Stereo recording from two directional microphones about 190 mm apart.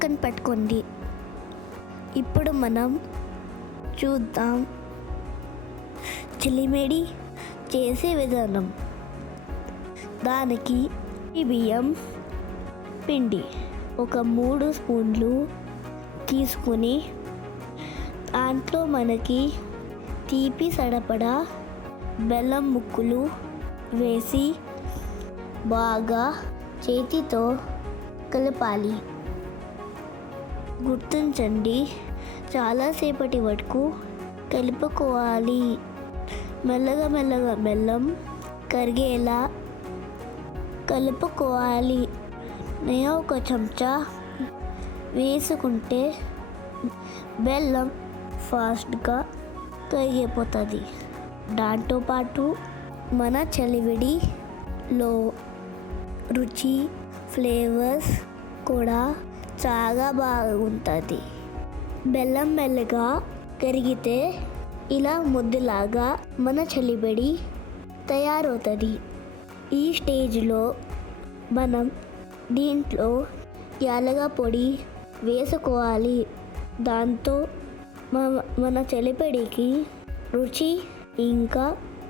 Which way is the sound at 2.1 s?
45° left (ahead or behind).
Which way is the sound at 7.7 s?
35° left (ahead or behind).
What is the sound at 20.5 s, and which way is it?
Speech, 30° left (ahead or behind).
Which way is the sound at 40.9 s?
25° left (ahead or behind).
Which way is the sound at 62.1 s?
35° left (ahead or behind).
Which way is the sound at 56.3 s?
40° left (ahead or behind).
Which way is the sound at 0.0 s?
45° left (ahead or behind).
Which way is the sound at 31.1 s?
35° left (ahead or behind).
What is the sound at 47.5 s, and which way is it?
A woman's voice, 25° left (ahead or behind).